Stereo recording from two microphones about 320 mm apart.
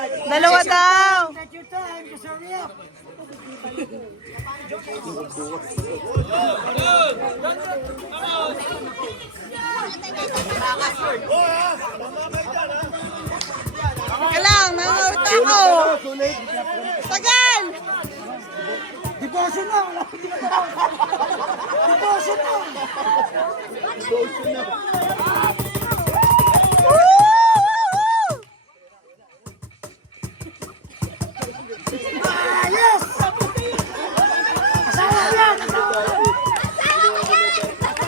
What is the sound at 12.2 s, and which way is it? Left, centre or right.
Chatter, right.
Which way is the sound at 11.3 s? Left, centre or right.
Right.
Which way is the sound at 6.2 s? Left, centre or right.
Right.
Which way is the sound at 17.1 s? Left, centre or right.
Centre.